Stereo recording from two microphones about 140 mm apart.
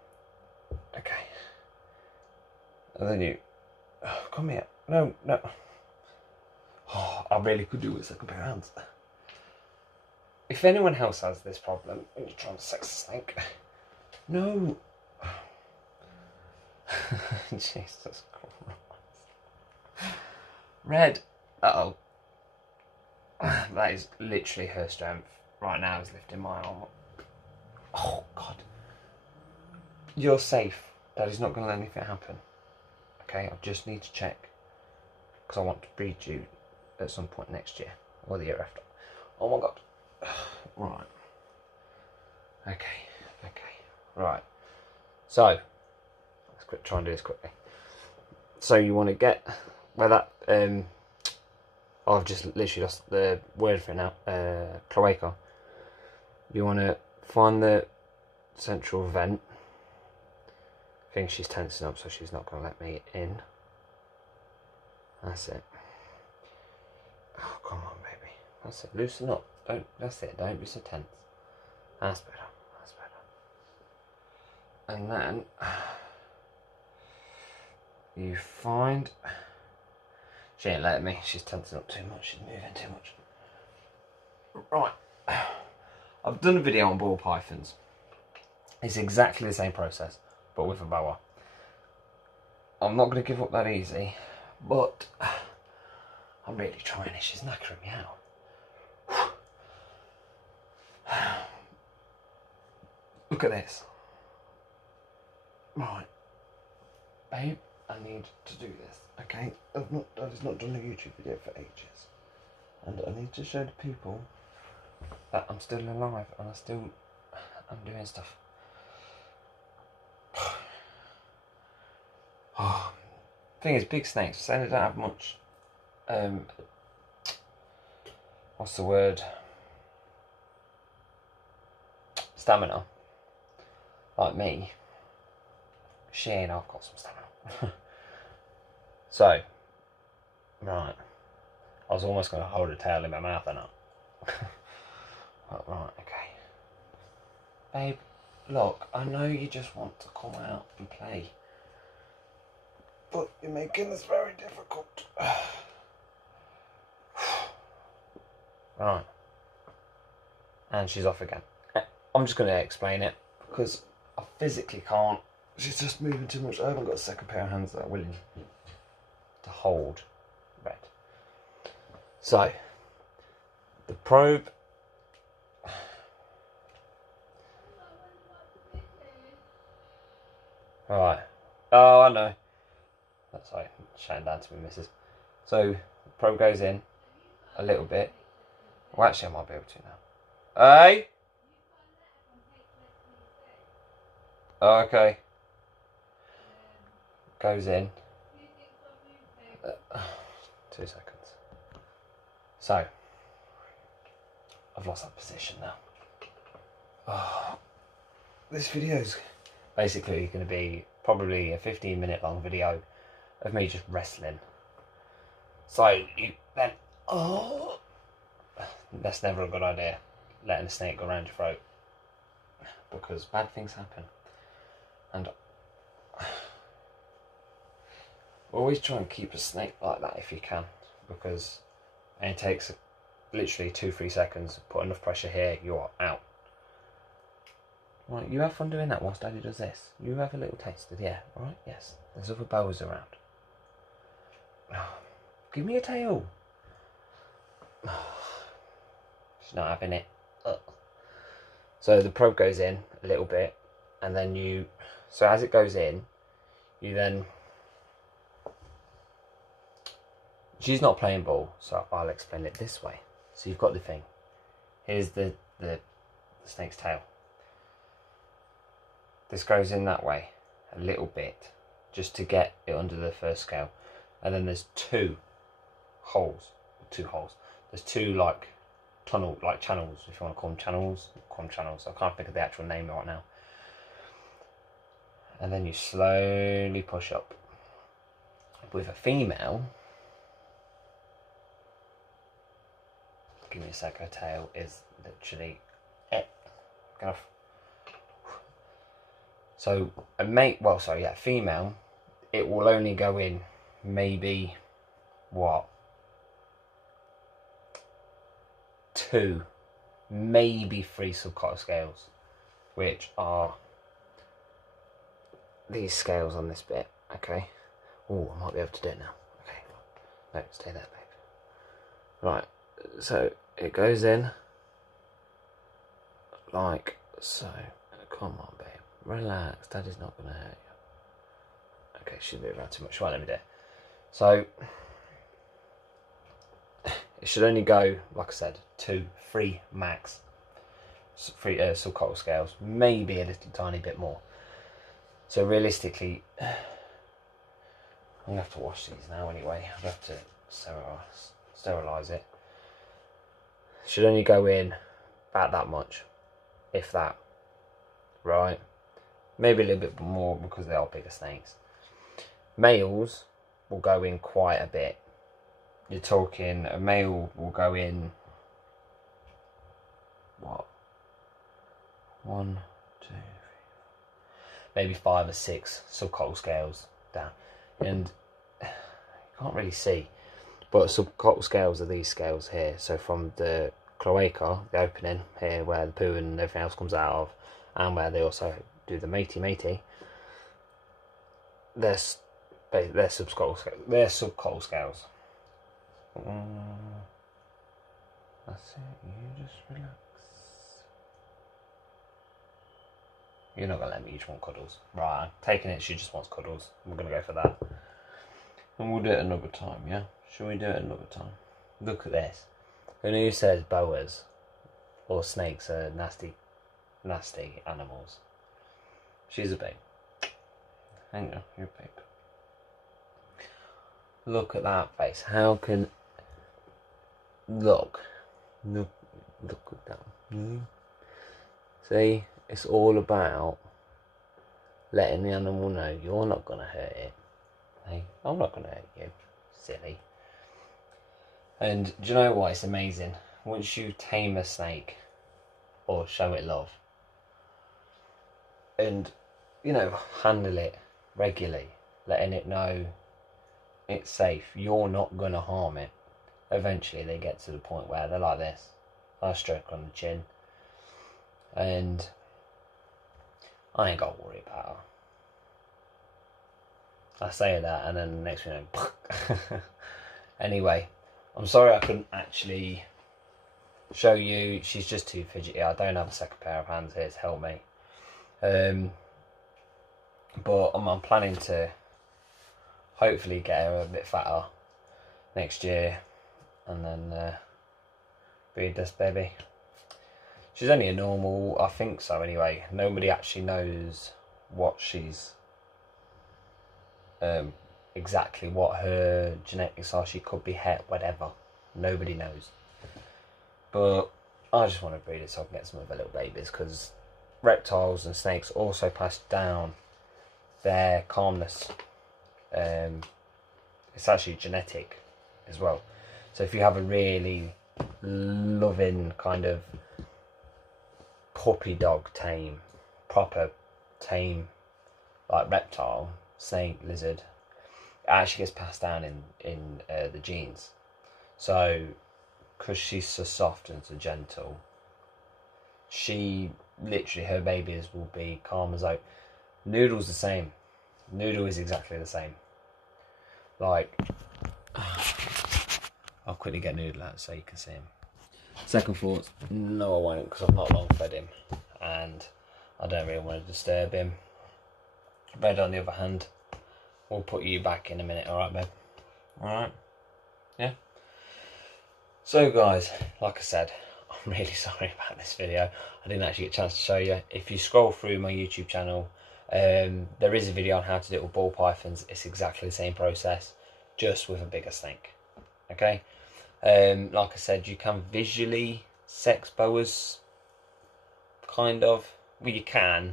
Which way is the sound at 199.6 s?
20° right (ahead or behind).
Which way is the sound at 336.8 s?
25° right (ahead or behind).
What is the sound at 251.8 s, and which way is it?
Speech, 20° right (ahead or behind).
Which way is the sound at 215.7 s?
15° right (ahead or behind).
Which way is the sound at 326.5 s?
20° right (ahead or behind).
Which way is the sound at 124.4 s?
20° right (ahead or behind).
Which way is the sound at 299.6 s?
20° right (ahead or behind).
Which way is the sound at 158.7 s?
20° right (ahead or behind).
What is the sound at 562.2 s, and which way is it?
Speech, 15° right (ahead or behind).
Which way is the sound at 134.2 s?
20° right (ahead or behind).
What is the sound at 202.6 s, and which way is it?
Speech, 20° right (ahead or behind).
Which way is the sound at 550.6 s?
15° right (ahead or behind).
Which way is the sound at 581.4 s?
15° right (ahead or behind).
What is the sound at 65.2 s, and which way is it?
Speech, 15° right (ahead or behind).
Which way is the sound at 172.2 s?
20° right (ahead or behind).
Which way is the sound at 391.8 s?
20° right (ahead or behind).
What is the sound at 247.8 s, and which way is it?
Gasp, 20° right (ahead or behind).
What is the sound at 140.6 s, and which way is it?
Speech, 15° right (ahead or behind).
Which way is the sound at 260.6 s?
20° right (ahead or behind).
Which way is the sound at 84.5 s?
20° right (ahead or behind).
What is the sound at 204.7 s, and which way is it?
Speech, 15° right (ahead or behind).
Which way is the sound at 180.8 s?
20° right (ahead or behind).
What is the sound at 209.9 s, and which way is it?
Speech, 20° right (ahead or behind).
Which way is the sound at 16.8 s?
20° right (ahead or behind).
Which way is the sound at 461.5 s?
15° right (ahead or behind).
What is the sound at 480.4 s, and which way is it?
Speech, 15° right (ahead or behind).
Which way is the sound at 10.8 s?
25° right (ahead or behind).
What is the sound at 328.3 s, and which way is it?
Speech, 20° right (ahead or behind).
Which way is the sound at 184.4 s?
20° right (ahead or behind).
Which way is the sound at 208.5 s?
15° right (ahead or behind).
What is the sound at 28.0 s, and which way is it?
Cough, 10° right (ahead or behind).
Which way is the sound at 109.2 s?
15° right (ahead or behind).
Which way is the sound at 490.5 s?
20° right (ahead or behind).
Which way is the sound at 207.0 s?
25° right (ahead or behind).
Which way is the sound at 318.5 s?
20° right (ahead or behind).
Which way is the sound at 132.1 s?
20° right (ahead or behind).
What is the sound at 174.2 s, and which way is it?
Speech, 15° right (ahead or behind).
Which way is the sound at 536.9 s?
15° right (ahead or behind).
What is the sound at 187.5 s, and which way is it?
Speech, 15° right (ahead or behind).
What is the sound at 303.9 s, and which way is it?
Speech, 15° right (ahead or behind).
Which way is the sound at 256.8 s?
20° right (ahead or behind).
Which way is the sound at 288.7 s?
15° right (ahead or behind).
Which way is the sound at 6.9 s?
20° right (ahead or behind).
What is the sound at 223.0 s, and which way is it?
Speech, 20° right (ahead or behind).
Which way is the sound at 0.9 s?
20° right (ahead or behind).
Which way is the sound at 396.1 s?
20° right (ahead or behind).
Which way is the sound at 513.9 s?
15° right (ahead or behind).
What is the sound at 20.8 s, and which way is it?
Speech, 20° right (ahead or behind).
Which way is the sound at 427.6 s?
20° right (ahead or behind).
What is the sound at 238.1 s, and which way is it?
Speech, 15° right (ahead or behind).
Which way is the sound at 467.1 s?
20° right (ahead or behind).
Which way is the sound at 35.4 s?
10° right (ahead or behind).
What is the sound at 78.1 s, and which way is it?
Speech, 15° right (ahead or behind).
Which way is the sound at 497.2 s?
15° right (ahead or behind).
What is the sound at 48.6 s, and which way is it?
Speech, 25° right (ahead or behind).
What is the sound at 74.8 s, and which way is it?
Speech, 20° right (ahead or behind).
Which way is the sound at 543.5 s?
20° right (ahead or behind).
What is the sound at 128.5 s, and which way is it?
Speech, 15° right (ahead or behind).